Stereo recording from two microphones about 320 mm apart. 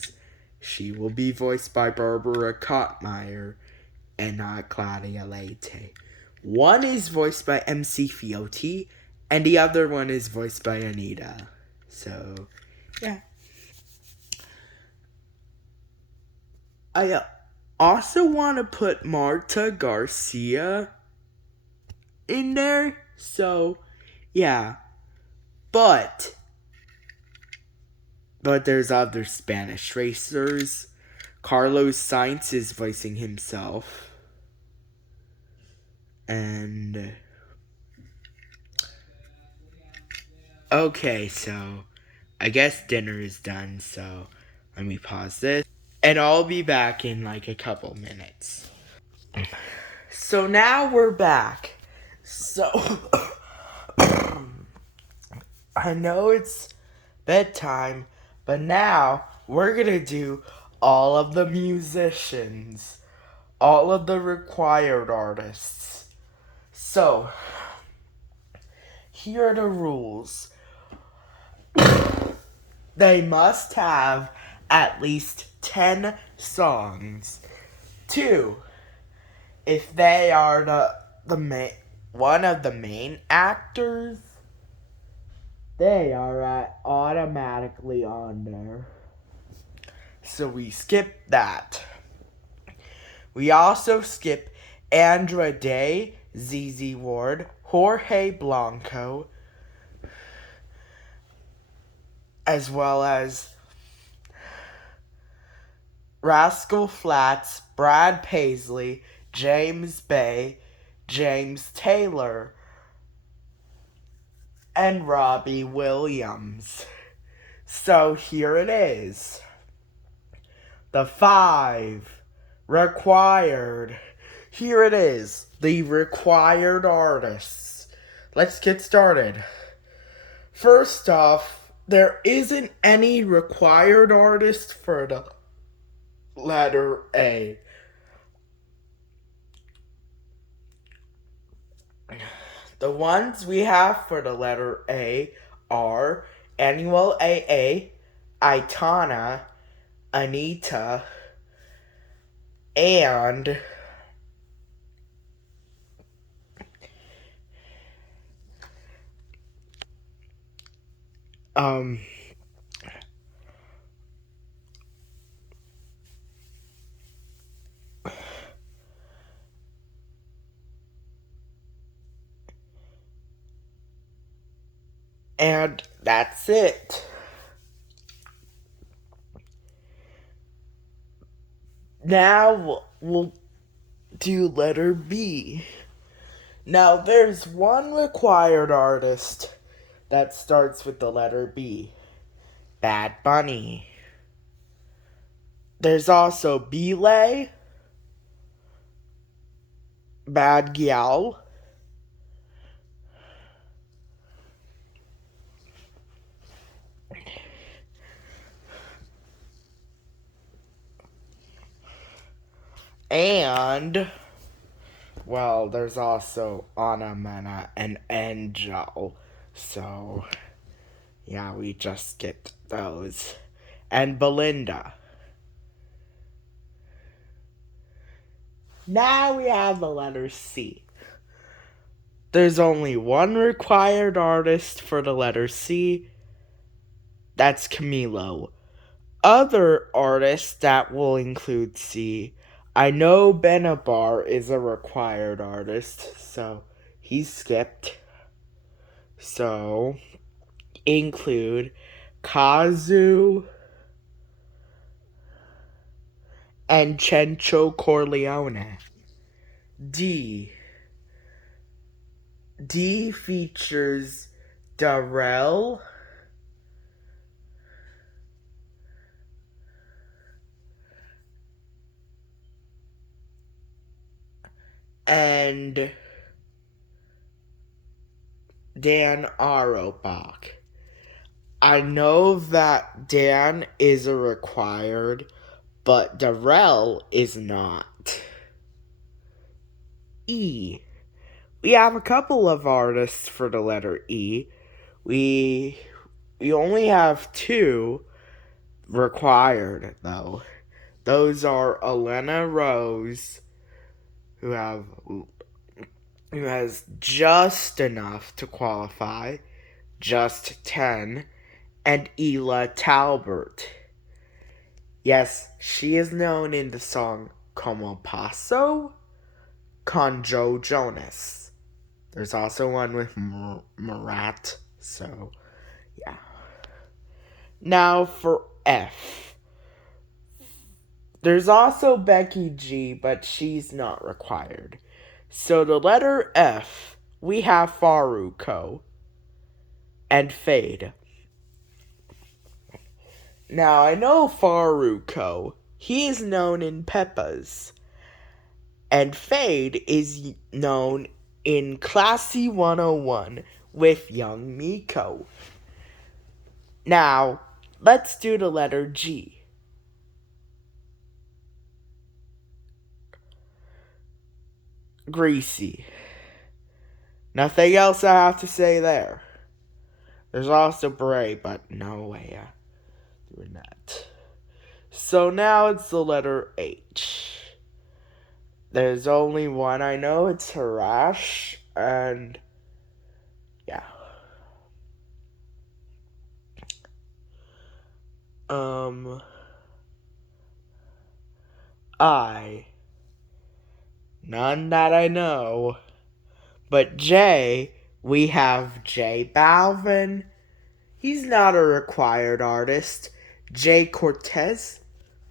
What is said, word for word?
She will be voiced by Barbara Kottmeyer and not Claudia Leite. One is voiced by M C Fiote, and the other one is voiced by Anita. So, yeah. I also want to put Marta Garcia in there. So, yeah. But, but there's other Spanish racers. Carlos Sainz is voicing himself. And, okay, so, I guess dinner is done, so let me pause this. And I'll be back in like a couple minutes. So now we're back. So, I know it's bedtime, but now we're gonna do all of the musicians, all of the required artists. So, here are the rules. They must have at least ten songs. Two, if they are the the main one of the main actors, they are at automatically on there. So we skip that. We also skip Andra Day, Z Z Ward, Jorge Blanco, as well as Rascal Flatts, Brad Paisley, James Bay, James Taylor, and Robbie Williams. So here it is. The five required. Here it is. The required artists. Let's get started. First off, there isn't any required artist for the letter A. The ones we have for the letter A are Annual A A, Aitana, Anita, and um And that's it. Now we'll do letter B. Now there's one required artist that starts with the letter B. Bad Bunny. There's also Belay, Bad Gyal, And, well, there's also Anna, Mena, and Angel. So, yeah, we just skipped those. And Belinda. Now we have the letter C. There's only one required artist for the letter C. That's Camilo. Other artists that will include C. I know Benabar is a required artist, so he's skipped. So, include Kazu and Chencho Corleone. D. D features Darrell, and Dan Auerbach. I know that Dan is a required, but Darrell is not. E. We have a couple of artists for the letter E. We we only have two required, though. Those are Elena Rose, who have who has just enough to qualify, just ten, and Ela Talbert. Yes, she is known in the song Como Paso con Joe Jonas. There's also one with Mur- Murat, so yeah. Now for F. There's also Becky G, but she's not required. So the letter F, we have Farruko and Fade. Now I know Farruko, he is known in Peppa's, and Fade is known in Classy one oh one with Young Miko. Now, let's do the letter G. Greasy. Nothing else I have to say there. There's also Bray, but no way I'm doing that. So now it's the letter H. There's only one I know, it's Harash, and yeah. Um, I, none that I know, but J, we have J Balvin. He's not a required artist. Jay Cortez,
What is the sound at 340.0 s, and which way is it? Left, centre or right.
Speech, centre.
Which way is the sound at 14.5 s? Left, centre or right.
Centre.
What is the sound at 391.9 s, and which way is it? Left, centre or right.
Speech, centre.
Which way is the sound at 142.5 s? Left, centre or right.
Centre.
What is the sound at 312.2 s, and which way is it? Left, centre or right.
Speech, centre.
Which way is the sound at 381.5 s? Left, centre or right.
Centre.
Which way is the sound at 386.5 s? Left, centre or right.
Centre.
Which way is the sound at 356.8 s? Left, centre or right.
Centre.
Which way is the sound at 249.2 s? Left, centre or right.
Centre.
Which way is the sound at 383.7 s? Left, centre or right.
Centre.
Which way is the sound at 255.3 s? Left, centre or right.
Centre.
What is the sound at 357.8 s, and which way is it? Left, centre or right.
Speech, centre.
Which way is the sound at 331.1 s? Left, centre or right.
Centre.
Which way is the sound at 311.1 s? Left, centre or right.
Centre.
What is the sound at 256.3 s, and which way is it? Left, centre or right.
Speech, centre.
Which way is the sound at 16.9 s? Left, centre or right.
Centre.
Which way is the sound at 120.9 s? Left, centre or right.
Centre.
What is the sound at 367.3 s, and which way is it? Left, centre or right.
Speech, centre.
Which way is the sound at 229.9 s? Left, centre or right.
Centre.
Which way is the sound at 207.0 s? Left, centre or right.
Centre.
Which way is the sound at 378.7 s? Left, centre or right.
Centre.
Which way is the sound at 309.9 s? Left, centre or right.
Centre.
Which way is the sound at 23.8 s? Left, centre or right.
Centre.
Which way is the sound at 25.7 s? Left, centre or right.
Centre.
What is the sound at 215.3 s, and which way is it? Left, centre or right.
Speech, centre.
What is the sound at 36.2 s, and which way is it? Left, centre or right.
Speech, centre.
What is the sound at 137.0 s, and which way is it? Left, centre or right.
Speech, centre.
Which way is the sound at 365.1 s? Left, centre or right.
Centre.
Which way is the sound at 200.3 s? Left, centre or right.
Centre.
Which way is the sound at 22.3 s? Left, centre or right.
Centre.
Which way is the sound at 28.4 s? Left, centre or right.
Centre.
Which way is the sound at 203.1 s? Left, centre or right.
Centre.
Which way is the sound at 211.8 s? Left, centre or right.
Centre.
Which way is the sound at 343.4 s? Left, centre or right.
Centre.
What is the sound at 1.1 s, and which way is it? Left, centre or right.
Speech, centre.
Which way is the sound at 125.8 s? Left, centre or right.
Centre.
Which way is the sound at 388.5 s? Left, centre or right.
Centre.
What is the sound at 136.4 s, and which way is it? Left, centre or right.
Speech, centre.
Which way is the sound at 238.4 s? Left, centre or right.
Centre.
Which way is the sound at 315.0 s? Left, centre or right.
Centre.